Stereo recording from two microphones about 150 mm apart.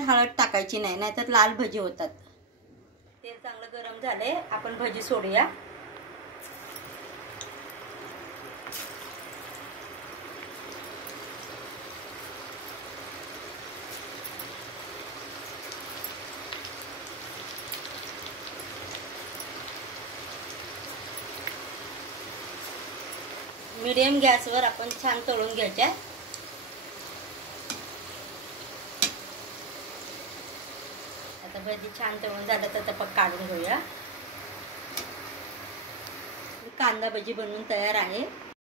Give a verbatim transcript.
हळद टाकायची नाही, नाहीतर लाल भजी होतात। तेल चांगलं गरम झाले, आपण भजी सोडूया। मीडियम गॅसवर आपण छान तळून घ्यायच्या। आता भजी छान तळून झालं तर आपण काढून घेऊया। कांदा भजी बनवून तयार आहे।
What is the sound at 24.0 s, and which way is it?
A woman's voice, 50° right (ahead or behind).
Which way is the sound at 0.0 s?
25° right (ahead or behind).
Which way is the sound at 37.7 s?
50° right (ahead or behind).